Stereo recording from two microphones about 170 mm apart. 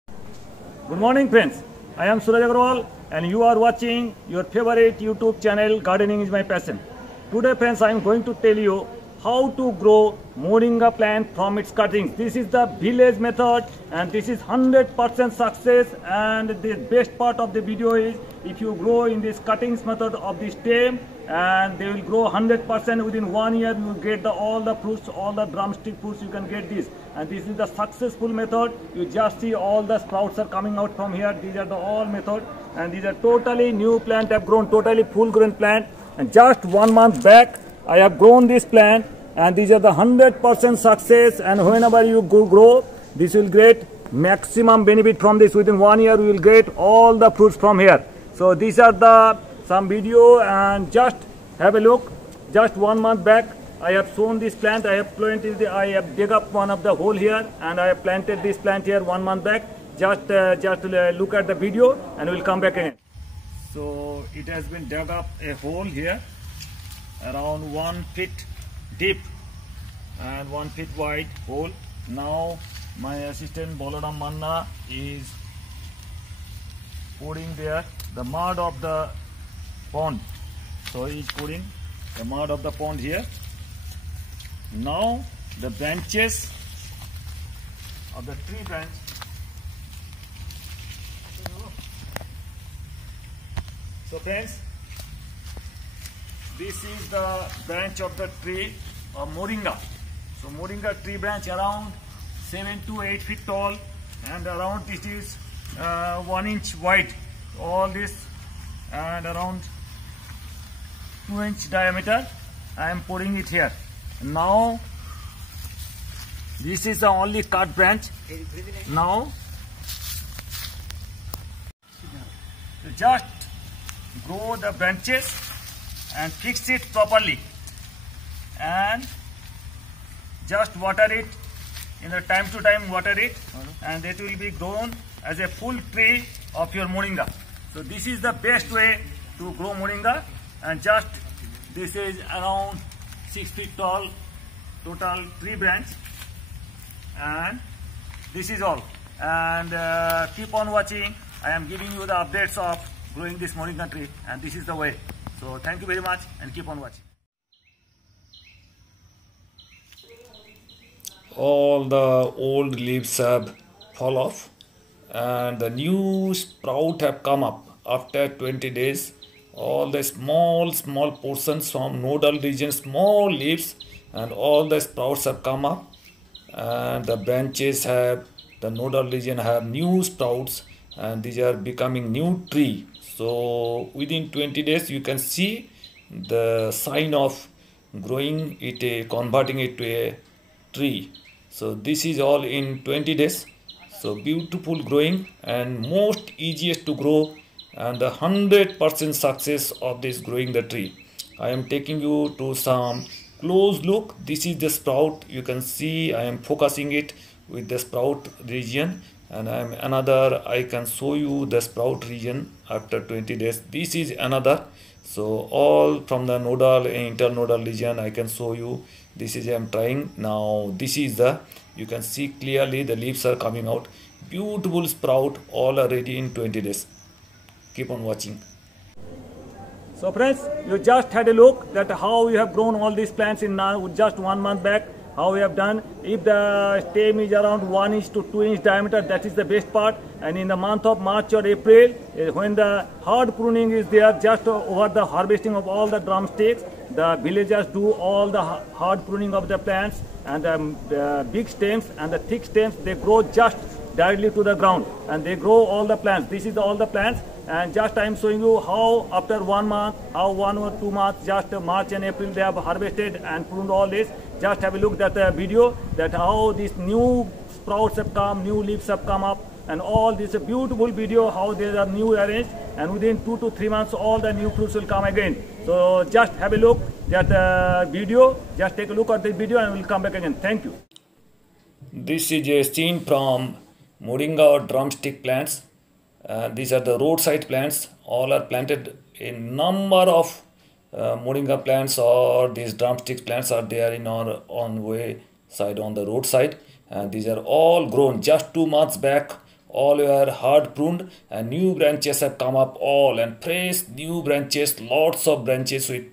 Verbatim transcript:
Good morning friends, I am Suraj Agarwal and you are watching your favorite YouTube channel Gardening is my passion. Today friends, I am going to tell you how to grow moringa plant from its cuttings. This is the village method and this is one hundred percent success, and the best part of the video is if you grow in this cuttings method of the stem, and they will grow one hundred percent within one year. You will get the, all the fruits, all the drumstick fruits, you can get this. And this is the successful method. You just see all the sprouts are coming out from here. These are the all method, and these are totally new plant. I have grown totally full grown plant, and just one month back I have grown this plant, and these are the one hundred percent success. And whenever you grow, this will get maximum benefit from this. Within one year we will get all the fruits from here. So these are the some video, and just have a look. Just one month back I have sown this plant. I have planted the, I have dug up one of the hole here, and I have planted this plant here one month back. Just uh, just uh, look at the video and we'll come back again. So it has been dug up a hole here around one feet deep and one feet wide hole. Now my assistant Balaram Manna is pouring there the mud of the pond. So he is pouring the mud of the pond here. Now the branches of the tree branch so friends, this is the branch of the tree of moringa. So moringa tree branch around seven to eight feet tall, and around it is uh, one inch wide. All this, and around two inch diameter. I am pouring it here. Now this is the only cut branch. Now just grow the branches and fix it properly, and just water it in a time to time, water it, and it will be grown as a full tree of your moringa. So this is the best way to grow moringa, and just this is around six feet tall total tree branch, and this is all. And uh, keep on watching. I am giving you the updates of growing this moringa tree, and this is the way. So thank you very much and keep on watching. All the old leaves have fall off and the new sprout have come up after twenty days. All the small small portions from nodal region, small leaves, and all the sprouts have come up, and the branches have, the nodal region have new sprouts, and these are becoming new tree. So within twenty days you can see the sign of growing it, a converting it to a tree. So this is all in twenty days. So beautiful growing and most easiest to grow, and the one hundred percent success of this growing the tree. I am taking you to some close look. This is the sprout. You can see I am focusing it with the sprout region, and I am another, I can show you the sprout region after twenty days. This is another. So all from the nodal and internodal region I can show you. This is I am trying now. This is the, you can see clearly the leaves are coming out. Beautiful sprout, all are ready in twenty days. Keep on watching. So friends, you just had a look that how we have grown all these plants in now just one month back. How we have done. If the stem is around one inch to two inch diameter, that is the best part. And in the month of March or April, when the hard pruning is there, just over the harvesting of all the drumsticks, the villagers do all the hard pruning of the plants, and the, the big stems and the thick stems, they grow just directly to the ground, and they grow all the plants. This is all the plants, and just I am showing you how after one month, how one or two months, just March and April they have harvested and pruned all this. Just have a look at the video that how these new sprouts have come, new leaves have come up, and all this a beautiful video how they are new arranged, and within two to three months all the new fruits will come again. So just have a look at the video, just take a look at the video and we'll come back again. Thank you. This is a scene from moringa or drumstick plants. Uh, these are the roadside plants. All are planted. A number of uh, moringa plants or these drumstick plants are there in our on way side on the roadside, and these are all grown just two months back. All were hard pruned and new branches have come up all, and fresh new branches, lots of branches with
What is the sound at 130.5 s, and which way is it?
A man's voice, 15° left (ahead or behind).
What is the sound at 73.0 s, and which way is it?
Speech, 45° right (ahead or behind).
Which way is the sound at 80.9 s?
5° left (ahead or behind).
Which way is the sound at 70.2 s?
50° right (ahead or behind).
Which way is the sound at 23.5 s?
5° left (ahead or behind).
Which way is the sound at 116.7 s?
25° left (ahead or behind).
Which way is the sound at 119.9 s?
Centre (ahead or behind).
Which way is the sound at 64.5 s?
60° right (ahead or behind).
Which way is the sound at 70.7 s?
50° right (ahead or behind).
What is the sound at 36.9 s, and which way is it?
A man's voice, 30° right (ahead or behind).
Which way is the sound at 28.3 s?
5° left (ahead or behind).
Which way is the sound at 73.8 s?
35° right (ahead or behind).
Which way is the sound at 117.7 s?
25° left (ahead or behind).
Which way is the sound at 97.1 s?
25° left (ahead or behind).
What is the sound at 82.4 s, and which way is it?
Speech, 50° right (ahead or behind).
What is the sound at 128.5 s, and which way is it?
A man's voice, 10° left (ahead or behind).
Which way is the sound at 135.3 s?
15° left (ahead or behind).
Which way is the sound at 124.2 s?
10° left (ahead or behind).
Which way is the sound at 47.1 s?
20° right (ahead or behind).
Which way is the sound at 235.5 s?
5° right (ahead or behind).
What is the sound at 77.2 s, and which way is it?
Speech, 15° right (ahead or behind).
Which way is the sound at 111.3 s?
10° left (ahead or behind).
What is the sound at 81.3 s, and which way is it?
Speech, 5° left (ahead or behind).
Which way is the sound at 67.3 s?
50° right (ahead or behind).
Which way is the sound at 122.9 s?
15° left (ahead or behind).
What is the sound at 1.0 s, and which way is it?
A man's voice, centre (ahead or behind).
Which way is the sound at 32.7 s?
Centre (ahead or behind).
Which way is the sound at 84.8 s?
50° right (ahead or behind).